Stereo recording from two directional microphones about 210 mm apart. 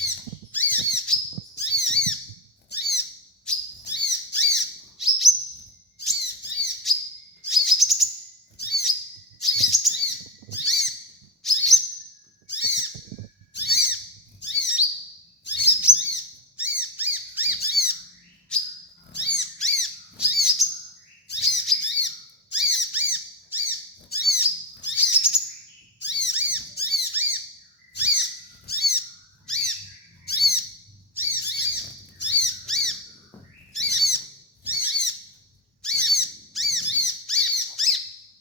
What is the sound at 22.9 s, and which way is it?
Squawk, 10° right (ahead or behind).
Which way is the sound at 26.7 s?
50° left (ahead or behind).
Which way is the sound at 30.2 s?
50° left (ahead or behind).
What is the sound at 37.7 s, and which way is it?
Squawk, centre (ahead or behind).